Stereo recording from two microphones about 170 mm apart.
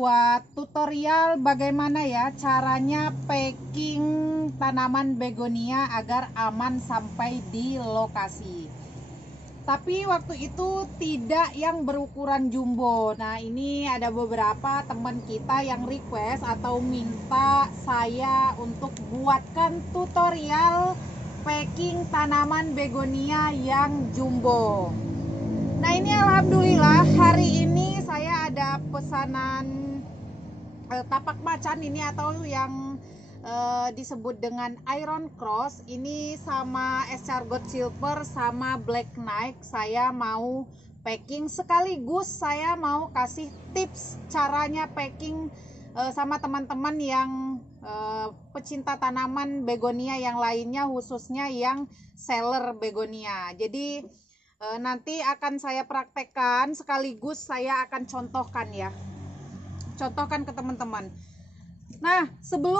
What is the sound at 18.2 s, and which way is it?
Speech, 30° left (ahead or behind).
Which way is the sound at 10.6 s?
10° left (ahead or behind).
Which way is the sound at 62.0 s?
5° left (ahead or behind).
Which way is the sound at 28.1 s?
5° left (ahead or behind).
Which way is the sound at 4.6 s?
5° left (ahead or behind).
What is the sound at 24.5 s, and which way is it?
Speech, 5° left (ahead or behind).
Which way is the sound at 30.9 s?
Centre (ahead or behind).